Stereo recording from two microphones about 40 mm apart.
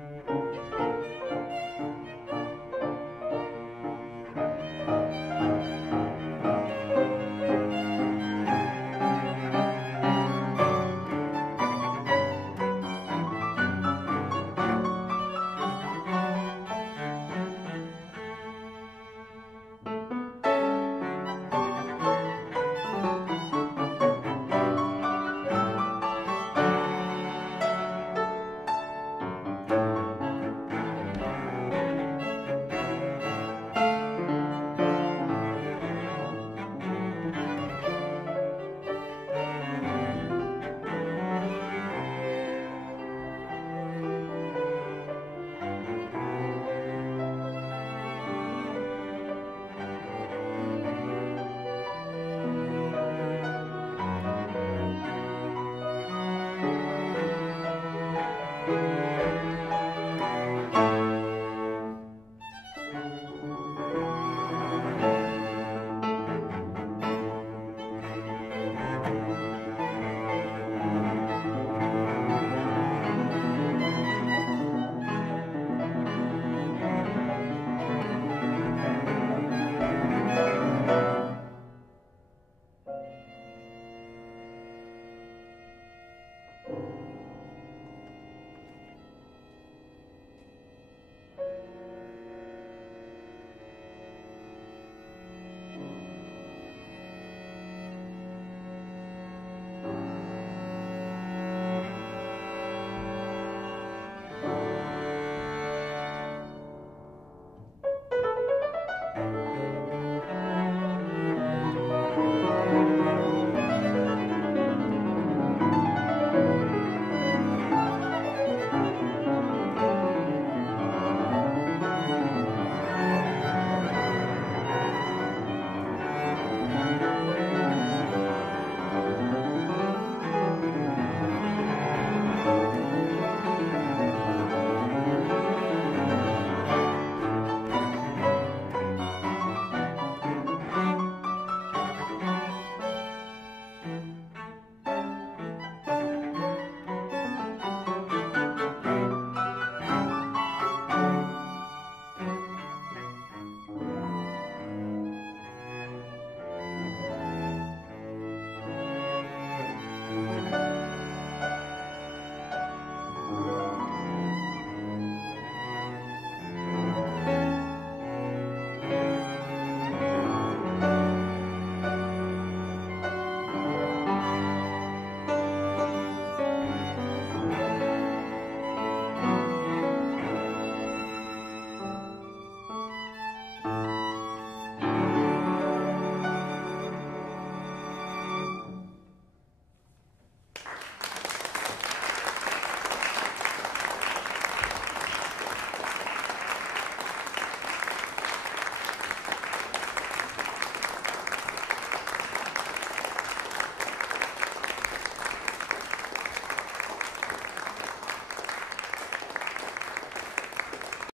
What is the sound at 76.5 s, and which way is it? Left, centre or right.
Cello, right.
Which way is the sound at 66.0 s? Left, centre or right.
Centre.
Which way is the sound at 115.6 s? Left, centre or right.
Centre.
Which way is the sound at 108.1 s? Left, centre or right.
Centre.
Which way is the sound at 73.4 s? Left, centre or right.
Centre.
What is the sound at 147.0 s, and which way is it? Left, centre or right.
Violin, right.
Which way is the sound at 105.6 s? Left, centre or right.
Right.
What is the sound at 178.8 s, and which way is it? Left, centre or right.
Organ, right.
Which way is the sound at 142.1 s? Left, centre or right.
Centre.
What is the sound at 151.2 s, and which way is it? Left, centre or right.
Music, right.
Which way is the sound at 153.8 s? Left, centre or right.
Right.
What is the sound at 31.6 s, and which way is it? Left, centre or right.
Music, centre.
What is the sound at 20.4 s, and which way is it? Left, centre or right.
Music, centre.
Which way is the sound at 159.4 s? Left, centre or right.
Centre.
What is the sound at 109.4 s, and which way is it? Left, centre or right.
Cello, right.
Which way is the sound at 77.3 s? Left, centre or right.
Right.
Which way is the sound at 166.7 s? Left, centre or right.
Right.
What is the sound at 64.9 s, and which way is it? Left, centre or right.
Music, right.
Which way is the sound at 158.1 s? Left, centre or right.
Right.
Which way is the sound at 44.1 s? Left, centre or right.
Right.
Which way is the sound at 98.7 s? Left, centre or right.
Right.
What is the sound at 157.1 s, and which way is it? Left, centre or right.
Music, centre.